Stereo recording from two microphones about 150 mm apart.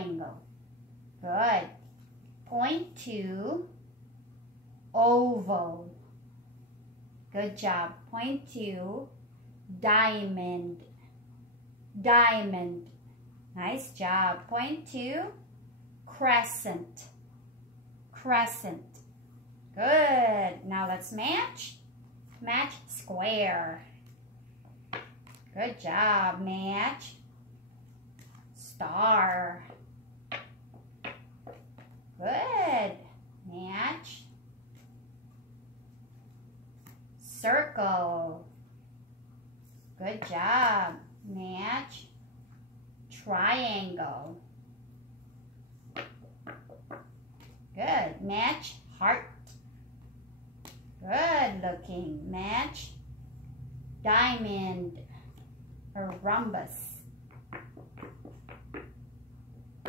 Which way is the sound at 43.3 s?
55° right (ahead or behind).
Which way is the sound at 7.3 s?
50° right (ahead or behind).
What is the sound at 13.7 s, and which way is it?
Speech, 55° right (ahead or behind).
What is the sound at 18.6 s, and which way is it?
A woman's voice, 70° right (ahead or behind).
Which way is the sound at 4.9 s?
55° right (ahead or behind).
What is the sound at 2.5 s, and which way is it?
Speech, 55° right (ahead or behind).